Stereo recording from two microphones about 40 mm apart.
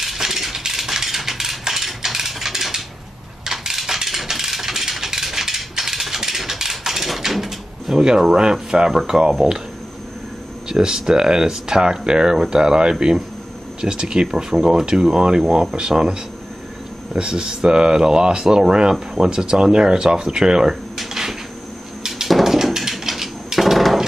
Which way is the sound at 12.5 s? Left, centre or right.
Centre.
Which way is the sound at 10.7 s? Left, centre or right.
Centre.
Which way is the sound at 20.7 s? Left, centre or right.
Centre.